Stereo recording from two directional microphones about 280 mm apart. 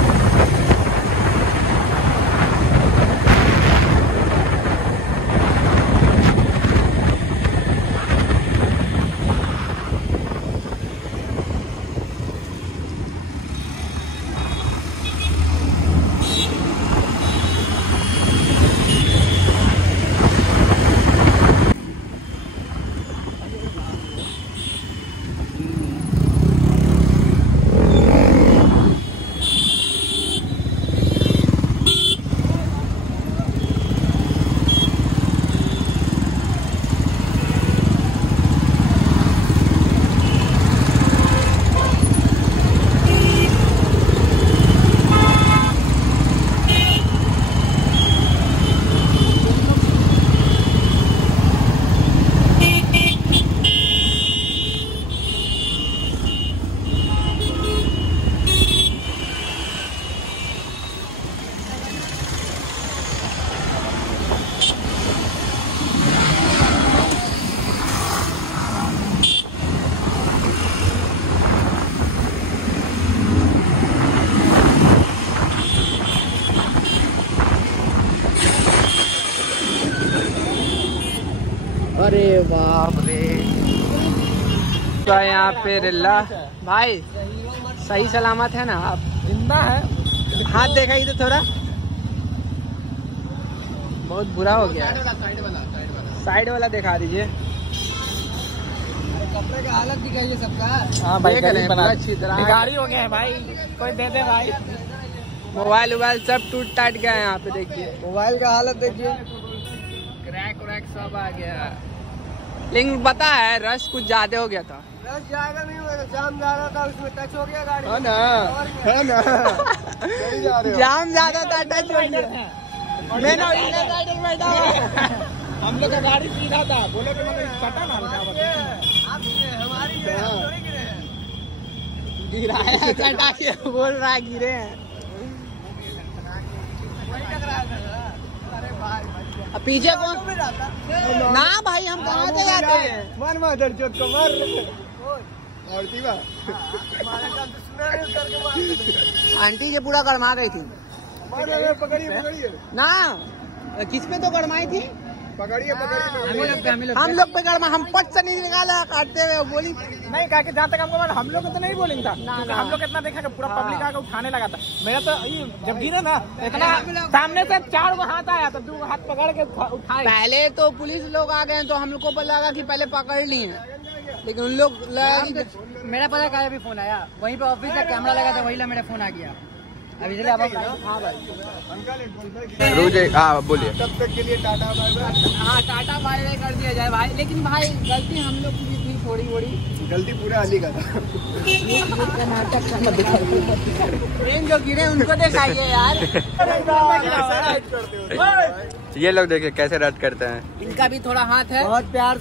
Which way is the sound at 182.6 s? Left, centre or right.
Centre.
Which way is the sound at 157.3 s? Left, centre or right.
Centre.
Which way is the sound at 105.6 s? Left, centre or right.
Centre.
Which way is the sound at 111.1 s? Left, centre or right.
Centre.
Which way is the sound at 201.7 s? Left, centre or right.
Centre.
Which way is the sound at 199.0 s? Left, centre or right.
Centre.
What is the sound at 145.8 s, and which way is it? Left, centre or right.
Speech, centre.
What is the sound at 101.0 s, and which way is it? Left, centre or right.
Speech, centre.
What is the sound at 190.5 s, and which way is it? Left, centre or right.
Speech, right.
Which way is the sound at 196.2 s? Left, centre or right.
Centre.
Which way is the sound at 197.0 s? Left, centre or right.
Right.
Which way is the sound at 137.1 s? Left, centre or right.
Centre.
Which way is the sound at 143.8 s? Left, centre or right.
Centre.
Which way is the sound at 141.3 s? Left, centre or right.
Left.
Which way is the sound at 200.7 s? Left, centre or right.
Right.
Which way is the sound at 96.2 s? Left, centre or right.
Centre.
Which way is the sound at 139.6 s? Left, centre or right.
Left.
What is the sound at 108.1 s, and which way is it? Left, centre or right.
Speech, centre.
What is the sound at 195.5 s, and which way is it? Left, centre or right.
A woman's voice, centre.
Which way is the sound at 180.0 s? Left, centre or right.
Centre.